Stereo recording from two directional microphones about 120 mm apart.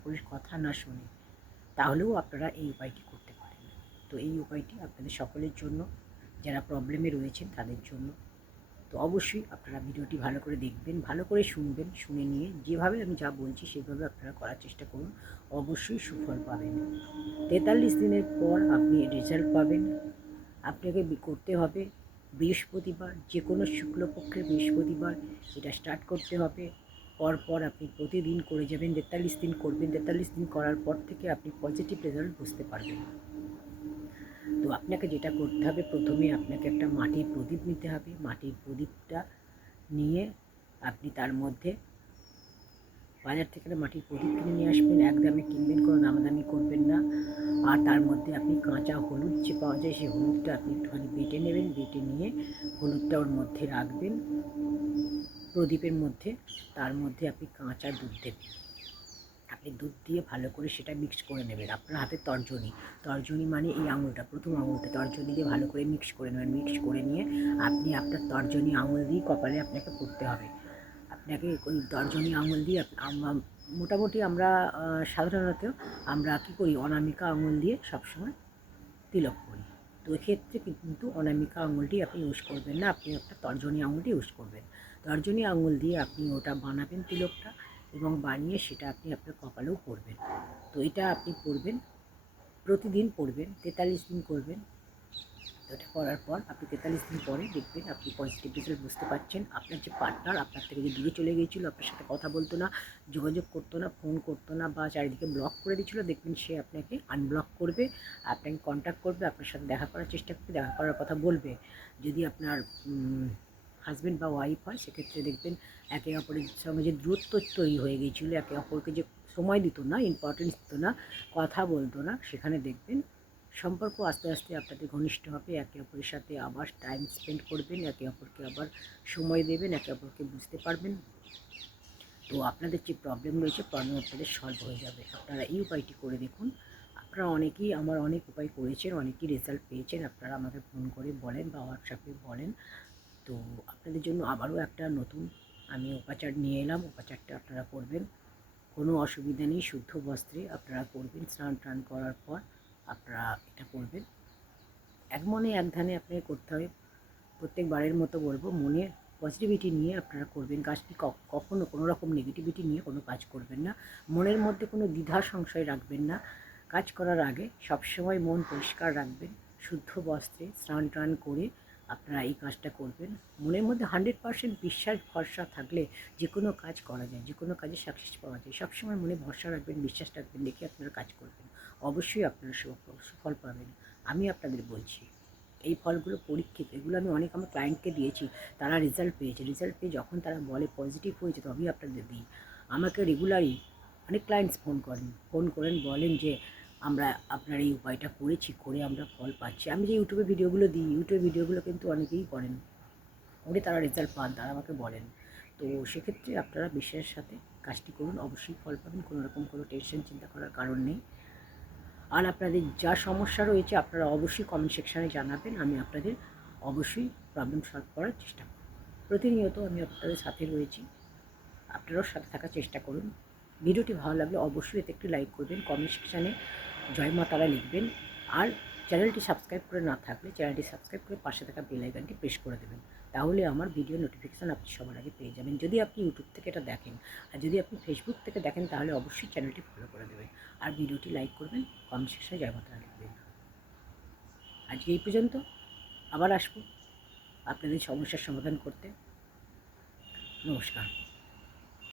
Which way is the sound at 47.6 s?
15° left (ahead or behind).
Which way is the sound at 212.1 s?
15° left (ahead or behind).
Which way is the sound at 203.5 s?
15° left (ahead or behind).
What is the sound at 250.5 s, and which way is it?
Speech, 15° left (ahead or behind).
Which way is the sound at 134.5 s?
15° right (ahead or behind).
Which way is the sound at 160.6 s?
15° left (ahead or behind).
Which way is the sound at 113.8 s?
10° left (ahead or behind).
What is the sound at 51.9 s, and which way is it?
Speech, 15° left (ahead or behind).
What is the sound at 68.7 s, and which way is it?
Speech, 20° left (ahead or behind).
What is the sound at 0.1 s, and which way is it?
Speech, 10° left (ahead or behind).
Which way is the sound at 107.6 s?
Centre (ahead or behind).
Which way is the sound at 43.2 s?
15° left (ahead or behind).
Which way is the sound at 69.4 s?
5° left (ahead or behind).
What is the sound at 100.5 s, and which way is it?
Speech, 15° right (ahead or behind).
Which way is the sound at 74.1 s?
15° left (ahead or behind).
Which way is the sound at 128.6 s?
10° left (ahead or behind).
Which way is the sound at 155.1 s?
10° left (ahead or behind).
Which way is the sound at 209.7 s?
20° left (ahead or behind).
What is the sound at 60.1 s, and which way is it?
Speech, 15° left (ahead or behind).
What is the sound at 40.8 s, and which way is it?
Speech, 15° left (ahead or behind).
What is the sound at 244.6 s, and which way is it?
Speech, 15° left (ahead or behind).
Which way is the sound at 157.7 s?
10° left (ahead or behind).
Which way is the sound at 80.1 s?
15° left (ahead or behind).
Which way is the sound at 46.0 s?
15° left (ahead or behind).